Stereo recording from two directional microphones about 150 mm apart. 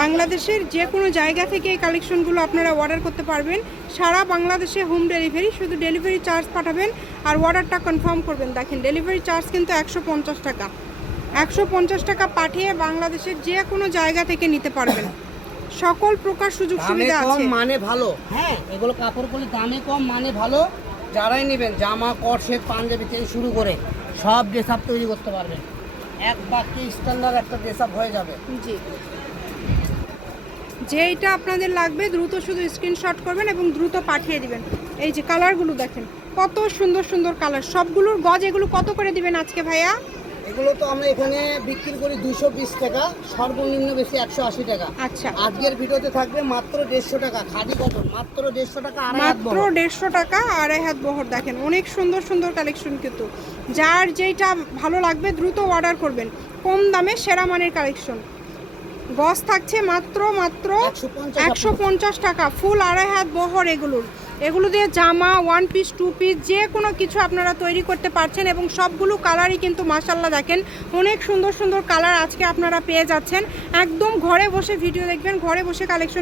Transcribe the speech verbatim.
বাংলাদেশের যে কোনো জায়গা থেকে এই কালেকশনগুলো আপনারা অর্ডার করতে পারবেন। সারা বাংলাদেশে হোম ডেলিভারি, শুধু ডেলিভারি চার্জ পাঠাবেন আর অর্ডারটা কনফার্ম করবেন। দেখেন ডেলিভারি চার্জ কিন্তু একশো পঞ্চাশ টাকা একশো পঞ্চাশ টাকা পাঠিয়ে বাংলাদেশের যে কোনো জায়গা থেকে নিতে পারবেন। সকল প্রকার সুযোগ সুবিধা আছে, মানে ভালো। হ্যাঁ, এগুলো কাপড়গুলো দামে কম, মানে ভালো। যারাই নেবেন জামা, কট সেট, পাঞ্জাবি থেকে শুরু করে সব ড্রেস আপ তৈরি করতে পারবেন। এক বাক্যে স্ট্যান্ডার্ড একটা ড্রেস আপ হয়ে যাবে। জি, যেইটা আপনাদের লাগবে দ্রুত শুধু স্ক্রিনশট করবেন এবং দ্রুত পাঠিয়ে দিবেন। এই যে কালারগুলো দেখেন কত সুন্দর সুন্দর কালার, সবগুলোর গজ। এগুলো কত করে দিবেন আজকে ভাইয়া? এগুলো তো আমরা এখানে বিক্রি করি দুশো বিশ টাকা, সর্বনিম্ন বেশি একশো আশি টাকা। আচ্ছা, আজকের ভিডিওতে থাকবে মাত্র দেড়শো টাকা খাদি কটন, মাত্র দেড়শো টাকা, মাত্র দেড়শো টাকা আড়াই হাত বহর। দেখেন অনেক সুন্দর সুন্দর কালেকশন, কিন্তু যার যেইটা ভালো লাগবে দ্রুত অর্ডার করবেন। কম দামে সেরা মানের কালেকশন। গজ থাকছে মাত্র মাত্র একশো পঞ্চাশ টাকা, ফুল আড়াই হাত বহর। এগুলোর এগুলো দিয়ে জামা, ওয়ান পিস, টু পিস যে কোনো কিছু আপনারা তৈরি করতে পারছেন এবং সবগুলো কালারই কিন্তু মাশাআল্লাহ দেখেন অনেক সুন্দর সুন্দর কালার আজকে আপনারা পেয়ে যাচ্ছেন। একদম ঘরে বসে ভিডিও দেখবেন, ঘরে বসে কালেকশন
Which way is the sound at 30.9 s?
Centre (ahead or behind).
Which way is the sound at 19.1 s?
40° left (ahead or behind).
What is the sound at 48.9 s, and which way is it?
Speech, 10° left (ahead or behind).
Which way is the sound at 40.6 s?
20° left (ahead or behind).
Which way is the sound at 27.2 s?
15° left (ahead or behind).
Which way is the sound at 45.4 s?
30° left (ahead or behind).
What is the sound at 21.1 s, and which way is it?
Speech, 10° left (ahead or behind).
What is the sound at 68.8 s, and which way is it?
Speech, 5° left (ahead or behind).